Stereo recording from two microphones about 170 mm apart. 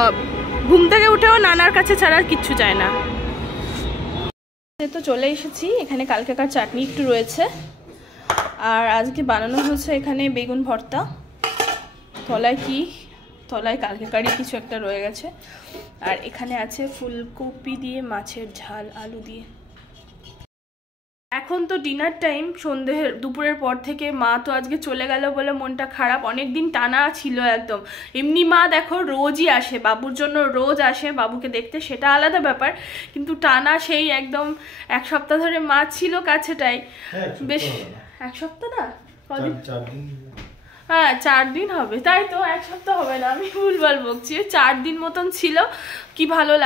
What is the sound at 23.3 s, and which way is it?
Speech, centre (ahead or behind).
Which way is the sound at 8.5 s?
Centre (ahead or behind).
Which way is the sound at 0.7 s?
20° right (ahead or behind).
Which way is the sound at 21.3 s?
Centre (ahead or behind).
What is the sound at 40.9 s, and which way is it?
Speech, 5° left (ahead or behind).